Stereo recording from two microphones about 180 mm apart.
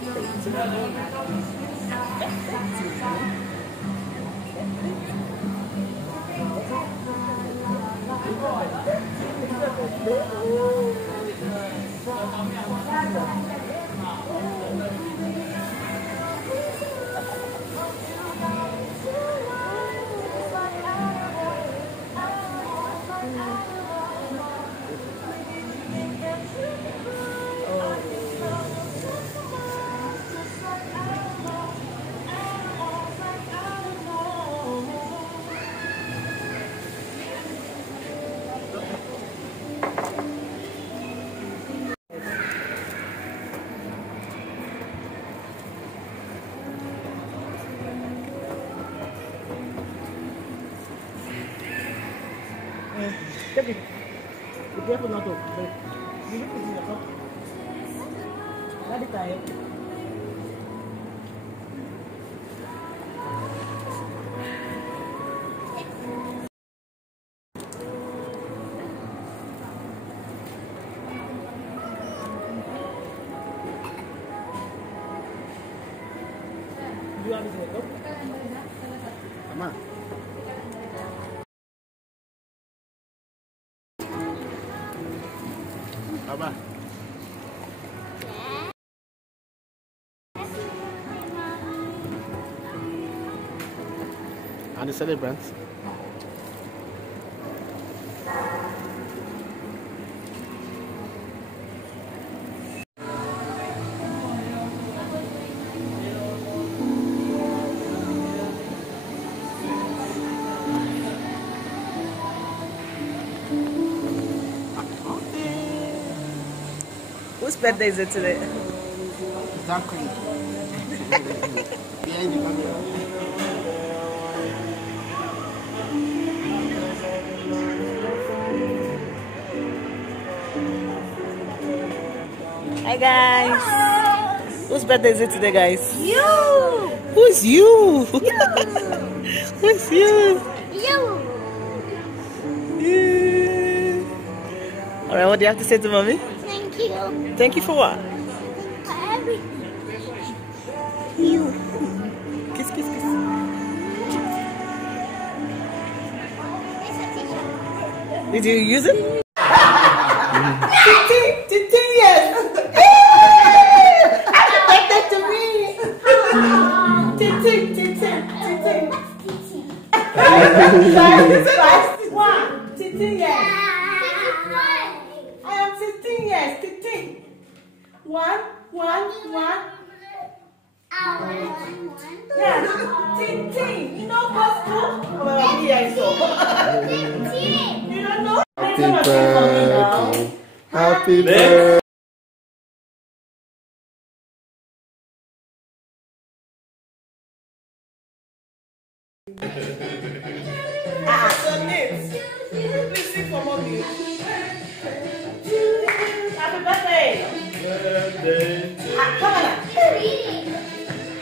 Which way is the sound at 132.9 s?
25° left (ahead or behind).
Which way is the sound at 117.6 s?
15° left (ahead or behind).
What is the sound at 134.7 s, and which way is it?
A woman's voice, 25° left (ahead or behind).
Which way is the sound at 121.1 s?
20° left (ahead or behind).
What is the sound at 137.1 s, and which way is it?
Speech, 40° left (ahead or behind).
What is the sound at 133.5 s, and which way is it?
Music, 15° left (ahead or behind).